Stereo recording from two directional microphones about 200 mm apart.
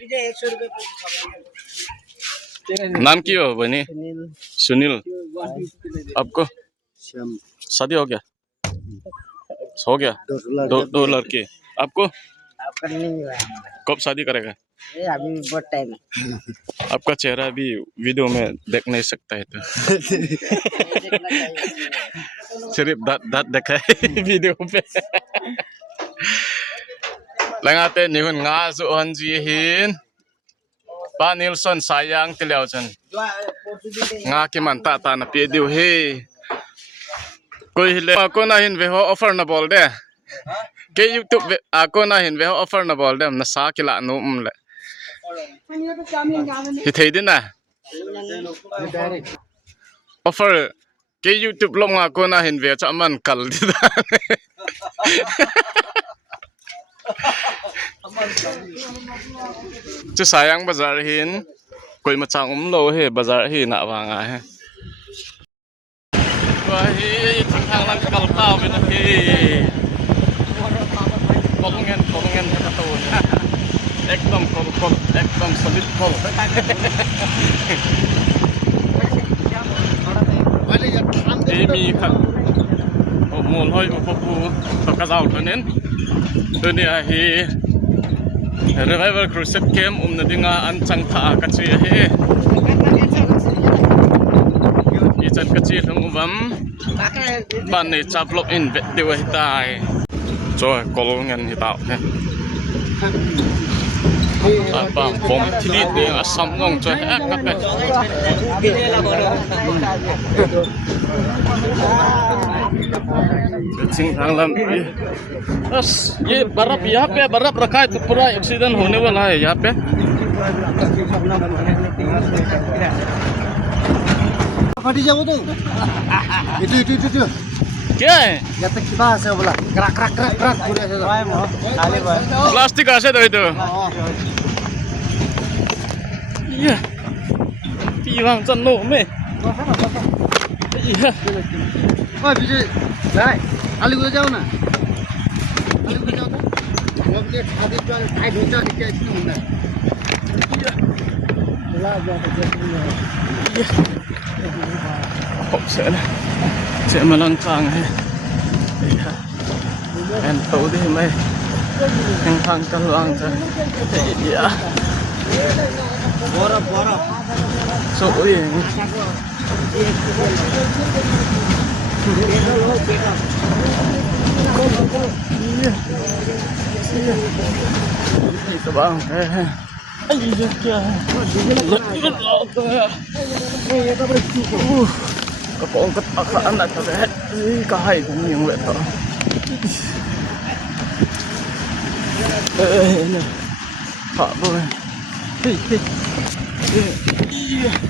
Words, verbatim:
नाम की हो बनी? सुनील। आपको शादी हो गया? हो गया? दो दो लड़के। आपको? आपका नहीं हुआ। कब शादी करेगा? ये अभी बहुत टाइम है। आपका चेहरा भी वीडियो में देख नहीं सकता है तो सिर्फ दांत दांत देखा है वीडियो पे। लगाते निहुन nga su on ji hin pa Nilson sayang tilaw chan nga ki man ta ta na pe diu he koi hile ko na hin ve ho offer na bol de ke YouTube a ko na hin ve ho offer na bol de na sa ki la nu um le hi thei din na offer ke YouTube lom nga ko na hin ve cha man kal di da chứ sayang bazar hin koi ma chang um lo he bazar hi na wanga he wa hi thang thang lang kal tao be na he kolongen kolongen ka to na ekdom kol kol ekdom solid kol mi khat mol hoi upopu to ka zaw thonen dunia hi revival crusade camp um na dinga an chang tha ka chi he i chan ka chi thung bam ban nei chaplok in ve de wa tai cho kolongen hi taw he a pam pom thili de asam ngong cho ha ka ka Singh थांगलम बस ये बर्फ यहाँ पे बर्फ रखा है तो पूरा एक्सीडेंट होने वाला है यहाँ पे फटी जाओ तो इतु इतु इतु क्या है ये तक कितना है बोला क्रैक क्रैक क्रैक क्रैक पूरे से प्लास्टिक आसे तो itu iya tiwang ceno me iya ओए बिजू भाई खाली को जाओ ना खाली को जाओ ना वो भी खादी तो टाइट हो जाए क्या इसमें होना है बुला जा तो खूब से ना से मलंग कांग है एंड तो दे मैं एंड कांग चल आंग से या बोरा बोरा सो ये ये तो बाहर है ये क्या है ये तो बड़ी चीज है कौन का आसान ना चल है कहाँ है नहीं हुआ तो हाँ बोले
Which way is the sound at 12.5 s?
15° left (ahead or behind).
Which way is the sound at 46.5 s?
20° right (ahead or behind).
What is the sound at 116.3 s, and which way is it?
Speech, 10° right (ahead or behind).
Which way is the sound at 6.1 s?
5° left (ahead or behind).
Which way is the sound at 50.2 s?
Centre (ahead or behind).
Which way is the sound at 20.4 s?
15° right (ahead or behind).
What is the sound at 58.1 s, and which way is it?
Speech, 50° left (ahead or behind).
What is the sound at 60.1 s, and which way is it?
Speech, centre (ahead or behind).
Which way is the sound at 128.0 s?
15° left (ahead or behind).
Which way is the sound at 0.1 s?
60° left (ahead or behind).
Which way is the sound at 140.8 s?
40° left (ahead or behind).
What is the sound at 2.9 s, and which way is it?
Speech, 5° left (ahead or behind).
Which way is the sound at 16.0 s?
35° left (ahead or behind).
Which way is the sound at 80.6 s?
35° right (ahead or behind).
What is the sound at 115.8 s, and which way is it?
Speech, 15° left (ahead or behind).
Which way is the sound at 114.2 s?
Centre (ahead or behind).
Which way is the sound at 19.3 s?
10° left (ahead or behind).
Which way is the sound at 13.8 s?
5° left (ahead or behind).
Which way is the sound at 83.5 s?
5° left (ahead or behind).